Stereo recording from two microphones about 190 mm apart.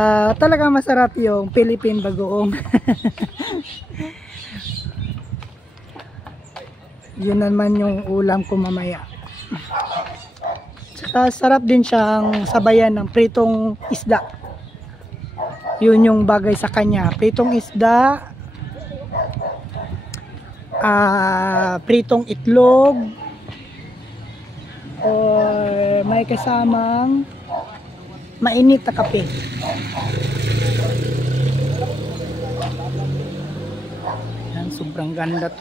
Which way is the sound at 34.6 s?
5° left (ahead or behind).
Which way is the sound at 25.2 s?
35° left (ahead or behind).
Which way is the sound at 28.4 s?
15° left (ahead or behind).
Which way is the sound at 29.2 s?
60° right (ahead or behind).